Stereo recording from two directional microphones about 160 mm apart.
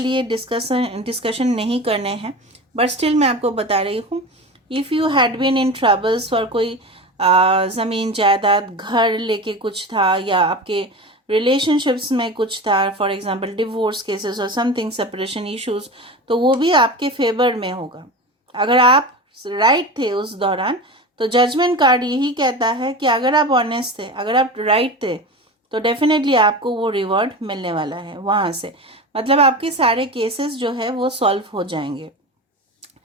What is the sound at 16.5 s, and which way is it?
Speech, 30° right (ahead or behind).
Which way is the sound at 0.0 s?
30° right (ahead or behind).